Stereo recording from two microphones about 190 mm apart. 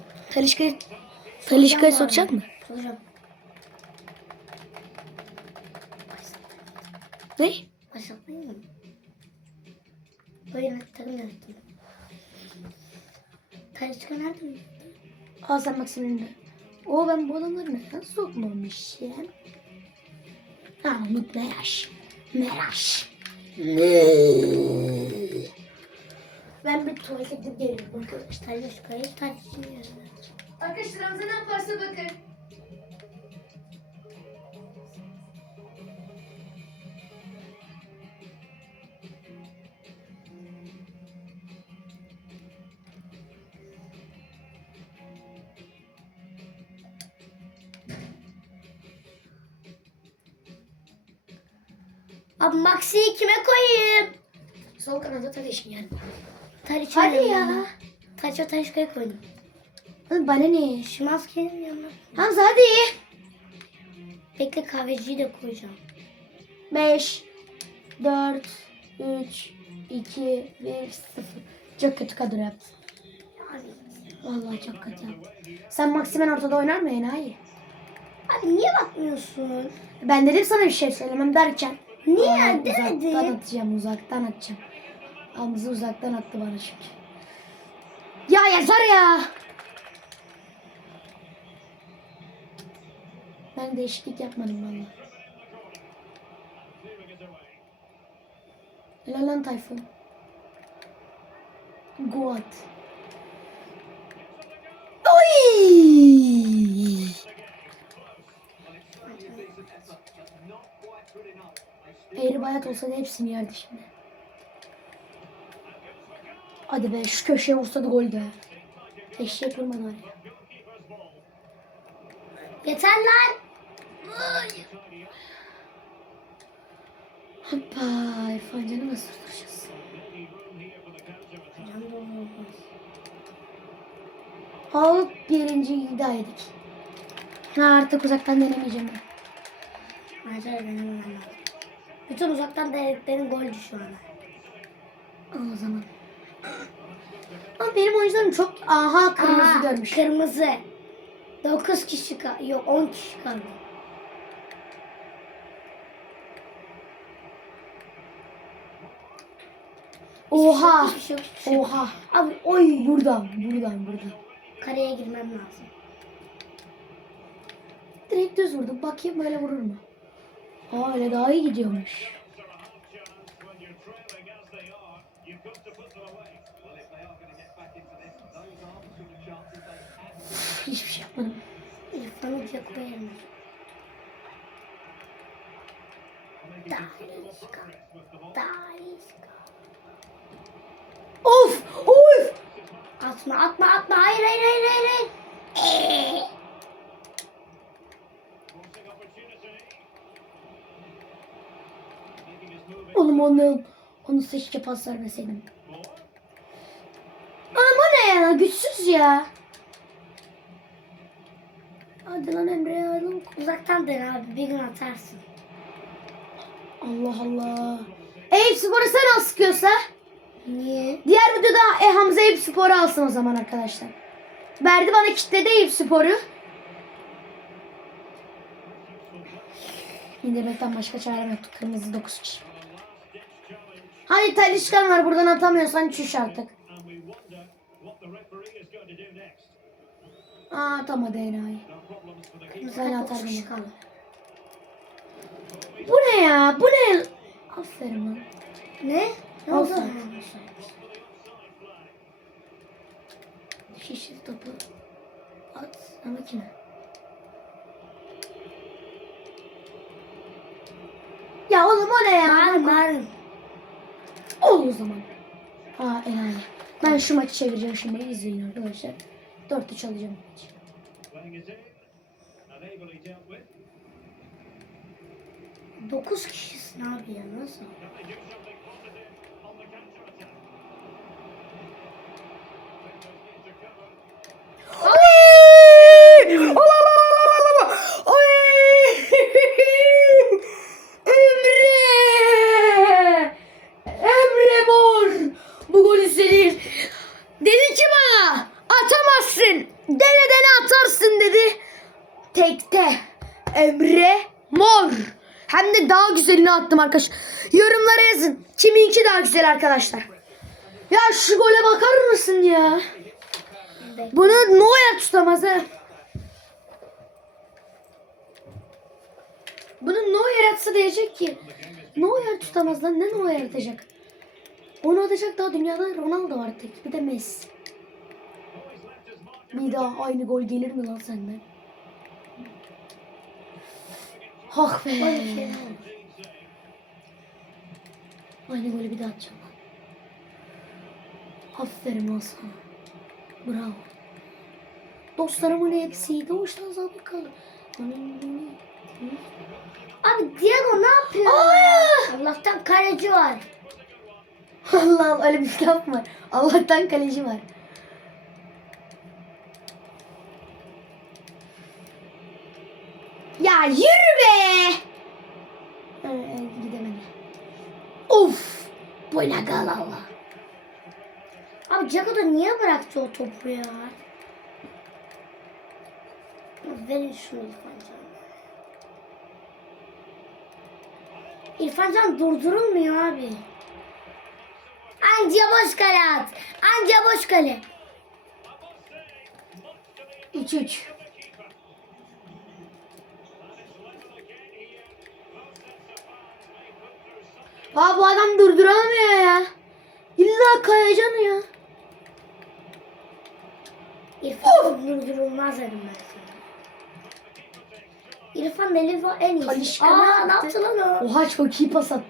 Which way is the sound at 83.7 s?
15° right (ahead or behind).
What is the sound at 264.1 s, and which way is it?
Typing, 65° left (ahead or behind).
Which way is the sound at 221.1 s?
20° right (ahead or behind).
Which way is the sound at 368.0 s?
20° right (ahead or behind).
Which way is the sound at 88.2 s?
20° right (ahead or behind).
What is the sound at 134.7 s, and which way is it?
Child singing, 20° right (ahead or behind).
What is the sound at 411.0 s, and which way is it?
Speech, 30° right (ahead or behind).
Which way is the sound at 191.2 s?
10° right (ahead or behind).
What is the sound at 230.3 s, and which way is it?
Speech, 25° right (ahead or behind).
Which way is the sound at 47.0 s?
65° left (ahead or behind).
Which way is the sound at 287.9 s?
30° right (ahead or behind).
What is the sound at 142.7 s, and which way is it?
A woman's voice, 35° left (ahead or behind).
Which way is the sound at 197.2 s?
65° left (ahead or behind).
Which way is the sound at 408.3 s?
40° left (ahead or behind).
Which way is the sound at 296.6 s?
55° right (ahead or behind).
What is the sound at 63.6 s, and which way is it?
Music, 65° left (ahead or behind).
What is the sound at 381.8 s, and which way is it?
A woman's voice, 40° left (ahead or behind).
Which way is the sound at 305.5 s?
20° right (ahead or behind).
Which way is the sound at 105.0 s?
15° right (ahead or behind).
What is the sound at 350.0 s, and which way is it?
A child's voice, 35° left (ahead or behind).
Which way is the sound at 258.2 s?
65° left (ahead or behind).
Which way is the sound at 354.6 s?
20° right (ahead or behind).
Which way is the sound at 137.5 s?
40° right (ahead or behind).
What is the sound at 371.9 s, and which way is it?
A woman's voice, 40° left (ahead or behind).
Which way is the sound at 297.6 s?
40° right (ahead or behind).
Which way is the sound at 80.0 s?
15° right (ahead or behind).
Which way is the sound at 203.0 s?
15° right (ahead or behind).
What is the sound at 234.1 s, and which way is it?
A child's voice, 20° right (ahead or behind).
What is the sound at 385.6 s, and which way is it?
A woman's voice, 35° left (ahead or behind).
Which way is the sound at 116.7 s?
25° right (ahead or behind).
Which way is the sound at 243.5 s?
40° left (ahead or behind).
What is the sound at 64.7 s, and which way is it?
Speech, 65° left (ahead or behind).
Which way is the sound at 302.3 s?
20° right (ahead or behind).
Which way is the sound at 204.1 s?
20° right (ahead or behind).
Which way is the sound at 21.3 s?
30° right (ahead or behind).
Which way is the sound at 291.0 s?
60° right (ahead or behind).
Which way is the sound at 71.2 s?
35° right (ahead or behind).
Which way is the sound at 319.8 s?
30° right (ahead or behind).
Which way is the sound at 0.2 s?
35° right (ahead or behind).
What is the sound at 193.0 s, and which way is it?
Speech, 40° left (ahead or behind).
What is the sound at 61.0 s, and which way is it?
Speech, 50° left (ahead or behind).